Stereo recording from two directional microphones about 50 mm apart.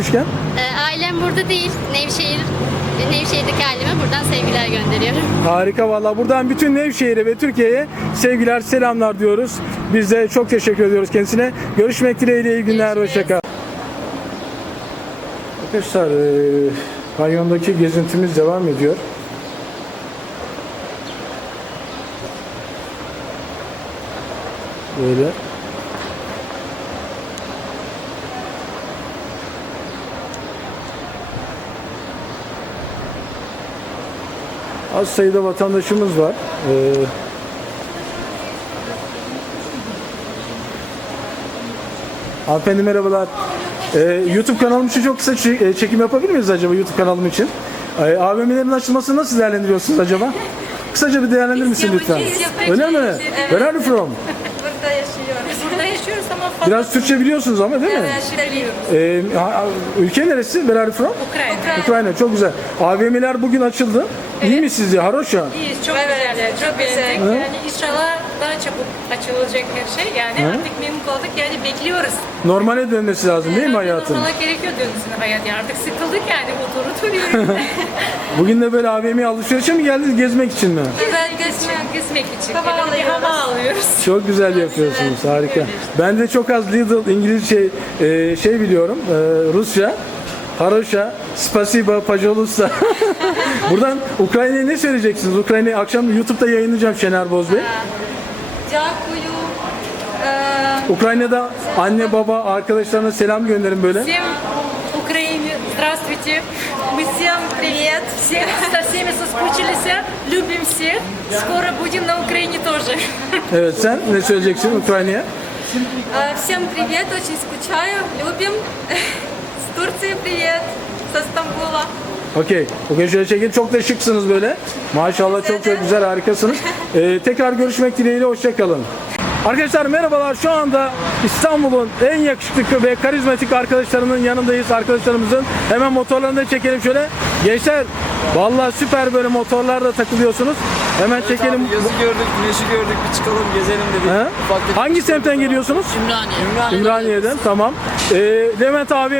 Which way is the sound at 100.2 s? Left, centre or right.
Centre.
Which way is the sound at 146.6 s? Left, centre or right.
Centre.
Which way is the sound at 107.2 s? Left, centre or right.
Right.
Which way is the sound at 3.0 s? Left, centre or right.
Centre.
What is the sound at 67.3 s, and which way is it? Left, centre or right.
A woman's voice, centre.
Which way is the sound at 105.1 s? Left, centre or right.
Centre.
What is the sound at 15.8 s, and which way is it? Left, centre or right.
Speech, centre.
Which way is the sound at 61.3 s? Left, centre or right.
Centre.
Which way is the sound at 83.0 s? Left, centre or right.
Centre.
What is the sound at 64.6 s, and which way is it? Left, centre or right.
A man's voice, centre.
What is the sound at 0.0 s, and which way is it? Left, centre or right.
Speech, centre.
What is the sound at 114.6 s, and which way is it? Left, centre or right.
Speech, right.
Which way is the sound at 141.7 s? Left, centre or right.
Right.